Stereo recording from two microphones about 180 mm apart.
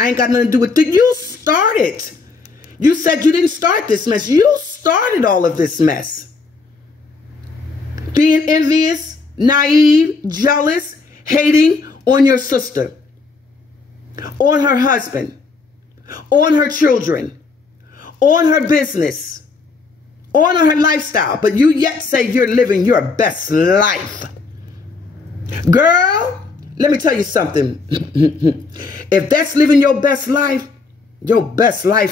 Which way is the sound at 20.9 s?
50° left (ahead or behind).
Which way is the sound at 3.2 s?
25° right (ahead or behind).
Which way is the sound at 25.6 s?
20° right (ahead or behind).